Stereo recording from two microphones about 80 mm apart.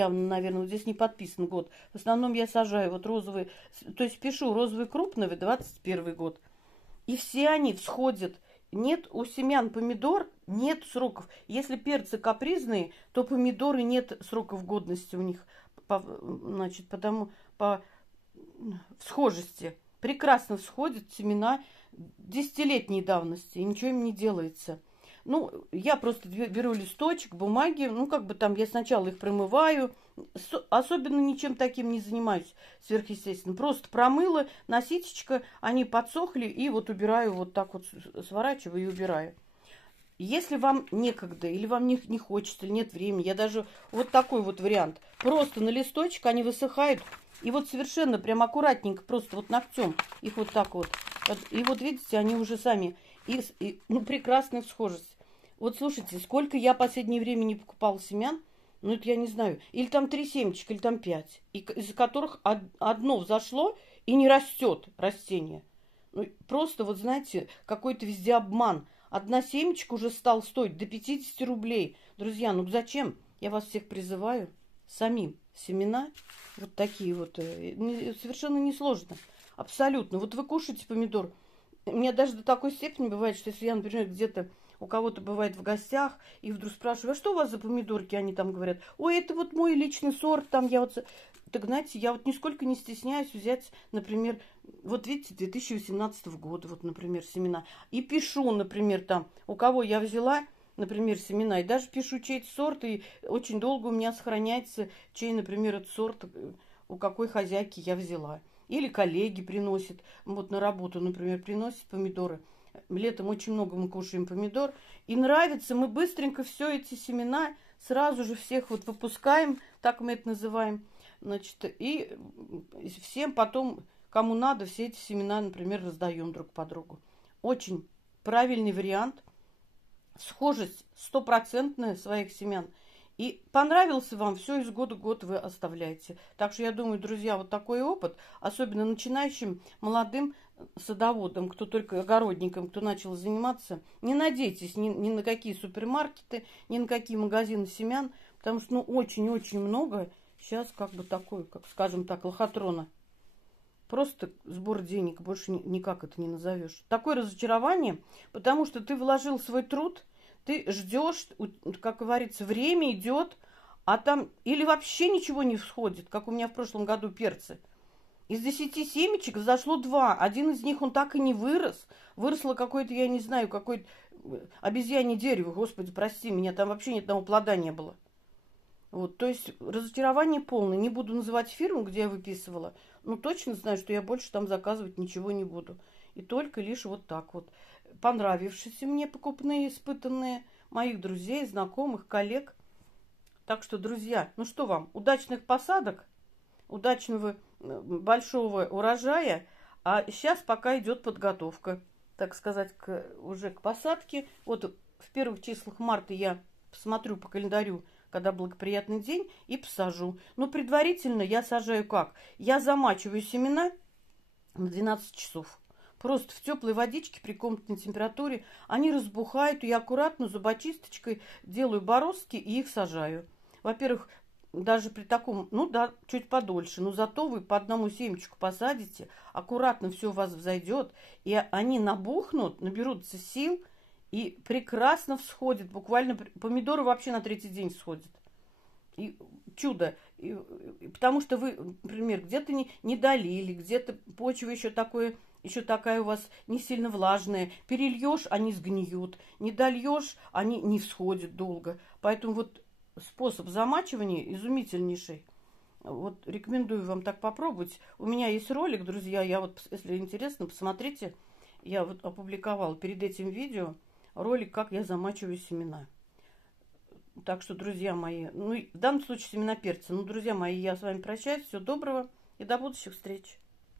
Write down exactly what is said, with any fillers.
Наверное, вот здесь не подписан год. В основном я сажаю вот розовые, то есть пишу розовый крупный двадцать первый год. И все они всходят. Нет у семян помидор, нет сроков. Если перцы капризные, то помидоры нет сроков годности у них, по, значит, потому по всхожести. Прекрасно всходят семена десятилетней давности, и ничего им не делается. Ну, я просто беру листочек, бумаги, ну, как бы там я сначала их промываю, особенно ничем таким не занимаюсь сверхъестественно. Просто промыла, на ситечко, они подсохли, и вот убираю, вот так вот сворачиваю и убираю. Если вам некогда, или вам не, не хочется, или нет времени, я даже вот такой вот вариант. Просто на листочек они высыхают, и вот совершенно прям аккуратненько, просто вот ногтем их вот так вот. И вот видите, они уже сами, и, и, ну, прекрасная всхожесть. Вот слушайте, сколько я в последнее время не покупала семян, ну это я не знаю, или там три семечка, или там пять, из которых одно взошло и не растет растение. Ну, просто вот знаете, какой-то везде обман. Одна семечка уже стала стоить до пятидесяти рублей. Друзья, ну зачем? Я вас всех призываю самим семена, вот такие вот, совершенно несложно, абсолютно. Вот вы кушаете помидор, у меня даже до такой степени бывает, что если я, например, где-то у кого-то бывает в гостях, и вдруг спрашиваю, а что у вас за помидорки? Они там говорят, ой, это вот мой личный сорт, там я вот... Так, знаете, я вот нисколько не стесняюсь взять, например, вот видите, две тысячи восемнадцатого года, вот, например, семена. И пишу, например, там, у кого я взяла, например, семена, и даже пишу, чей это сорт, и очень долго у меня сохраняется, чей, например, этот сорт, у какой хозяйки я взяла. Или коллеги приносят, вот на работу, например, приносят помидоры. Летом очень много мы кушаем помидор. И нравится, мы быстренько все эти семена сразу же всех вот выпускаем, так мы это называем. Значит, и всем потом, кому надо, все эти семена, например, раздаем друг по другу. Очень правильный вариант. Схожесть стопроцентная своих семян. И понравился вам, все из года в год вы оставляете. Так что я думаю, друзья, вот такой опыт, особенно начинающим молодым садоводам, кто только огородникам, кто начал заниматься, не надейтесь ни, ни на какие супермаркеты, ни на какие магазины семян, потому что, ну, очень-очень много сейчас, как бы такой, как скажем так, лохотрона. Просто сбор денег, больше никак это не назовешь. Такое разочарование, потому что ты вложил свой труд, ты ждешь, как говорится, время идет, а там или вообще ничего не всходит, как у меня в прошлом году перцы. Из десяти семечек взошло два. Один из них он так и не вырос. Выросло какое-то, я не знаю, какое-то обезьянье дерево. Господи, прости меня, там вообще ни одного плода не было. Вот, то есть разочарование полное. Не буду называть фирму, где я выписывала, но точно знаю, что я больше там заказывать ничего не буду. И только лишь вот так вот. Понравившиеся мне покупные, испытанные, моих друзей, знакомых, коллег. Так что, друзья, ну что вам, удачных посадок, удачного большого урожая. А сейчас пока идет подготовка, так сказать, к, уже к посадке. Вот в первых числах марта я посмотрю по календарю, когда благоприятный день, и посажу. Но предварительно я сажаю как? Я замачиваю семена на двенадцать часов. Просто в теплой водичке при комнатной температуре. Они разбухают, и я аккуратно зубочисточкой делаю бороздки и их сажаю. Во-первых, даже при таком, ну да, чуть подольше, но зато вы по одному семечку посадите, аккуратно все у вас взойдет, и они набухнут, наберутся сил, и прекрасно всходят. Буквально помидоры вообще на третий день всходят. И чудо. И, и, потому что вы, например, где-то не, не долили, где-то почва еще такое, еще такая у вас не сильно влажная. Перельешь, они сгниют. Не дольешь, они не всходят долго. Поэтому вот способ замачивания изумительнейший. Вот рекомендую вам так попробовать. У меня есть ролик, друзья, я вот, если интересно, посмотрите. Я вот опубликовала перед этим видео ролик, как я замачиваю семена. Так что, друзья мои, ну, в данном случае семена перца. Ну, друзья мои, я с вами прощаюсь. Всего доброго и до будущих встреч.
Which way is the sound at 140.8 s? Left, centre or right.
Centre.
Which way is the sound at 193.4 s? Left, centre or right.
Centre.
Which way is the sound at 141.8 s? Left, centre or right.
Centre.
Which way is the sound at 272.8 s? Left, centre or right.
Centre.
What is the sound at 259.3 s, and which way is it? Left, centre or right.
Speech, centre.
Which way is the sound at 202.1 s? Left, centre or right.
Right.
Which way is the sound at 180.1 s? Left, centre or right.
Right.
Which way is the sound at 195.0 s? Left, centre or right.
Centre.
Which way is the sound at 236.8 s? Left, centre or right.
Centre.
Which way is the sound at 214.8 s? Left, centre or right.
Centre.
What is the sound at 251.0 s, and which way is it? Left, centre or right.
Speech, centre.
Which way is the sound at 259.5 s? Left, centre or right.
Centre.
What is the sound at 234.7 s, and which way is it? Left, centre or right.
Speech, centre.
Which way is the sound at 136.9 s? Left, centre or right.
Centre.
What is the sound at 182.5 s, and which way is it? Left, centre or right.
Speech, centre.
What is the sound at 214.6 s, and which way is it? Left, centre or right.
Speech, centre.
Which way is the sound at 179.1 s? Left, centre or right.
Centre.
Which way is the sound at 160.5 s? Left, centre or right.
Centre.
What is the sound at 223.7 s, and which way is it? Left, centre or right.
Speech, centre.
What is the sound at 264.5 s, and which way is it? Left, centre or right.
Speech, centre.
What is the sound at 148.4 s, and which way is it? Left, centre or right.
Speech, right.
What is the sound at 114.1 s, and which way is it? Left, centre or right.
Speech, centre.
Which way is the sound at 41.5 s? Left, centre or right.
Centre.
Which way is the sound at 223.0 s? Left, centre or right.
Centre.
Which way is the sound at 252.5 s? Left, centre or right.
Right.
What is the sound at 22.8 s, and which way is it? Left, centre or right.
Speech, centre.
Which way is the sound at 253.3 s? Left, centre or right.
Centre.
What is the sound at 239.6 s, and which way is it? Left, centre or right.
Speech, centre.